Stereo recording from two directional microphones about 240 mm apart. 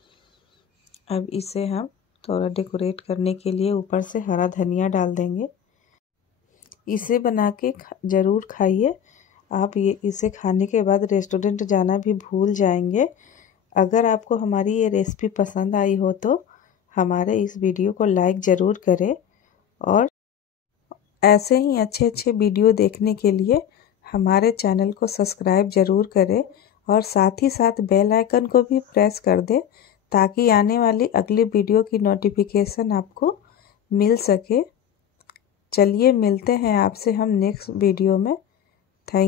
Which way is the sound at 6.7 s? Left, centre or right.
Left.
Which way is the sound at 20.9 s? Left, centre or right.
Left.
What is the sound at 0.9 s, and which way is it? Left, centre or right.
Speech, left.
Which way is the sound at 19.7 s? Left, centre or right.
Left.